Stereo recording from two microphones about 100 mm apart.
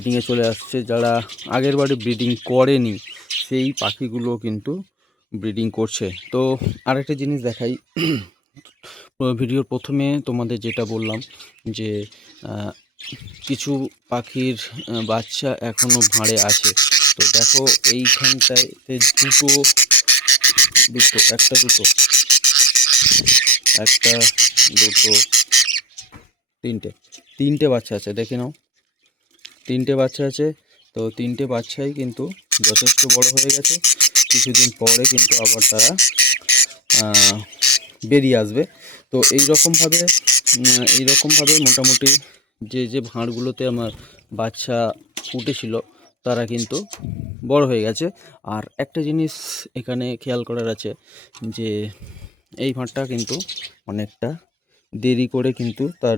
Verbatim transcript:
ব্রিডিংয়ে চলে আসছে। যারা আগের বারে ব্রিডিং করেনি সেই পাখিগুলো কিন্তু ব্রিডিং করছে। তো আরেকটা জিনিস দেখাই, ভিডিওর প্রথমে তোমাদের যেটা বললাম যে কিছু পাখির বাচ্চা এখনও ভাঁড়ে আছে। তো দেখো এইখানটায় দুটো দুটো একটা দুটো একটা দুটো তিনটে তিনটে বাচ্চা আছে, দেখে নাও তিনটে বাচ্চা আছে। তো তিনটে বাচ্চাই কিন্তু যথেষ্ট বড় হয়ে গেছে। কিছুদিন পরে কিন্তু আবার তারা বেরিয়ে আসবে। তো এই রকমভাবে এই রকমভাবে মোটামুটি যে যে ভাঁড়গুলোতে আমার বাচ্চা ফুটেছিল তারা কিন্তু বড় হয়ে গেছে। আর একটা জিনিস এখানে খেয়াল করার আছে যে এই ভাঁড়টা কিন্তু অনেকটা দেরি করে কিন্তু তার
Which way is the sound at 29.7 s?
5° left (ahead or behind).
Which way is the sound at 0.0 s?
25° left (ahead or behind).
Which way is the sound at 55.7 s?
30° left (ahead or behind).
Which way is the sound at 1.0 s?
10° left (ahead or behind).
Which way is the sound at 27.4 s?
25° left (ahead or behind).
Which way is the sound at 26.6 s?
45° left (ahead or behind).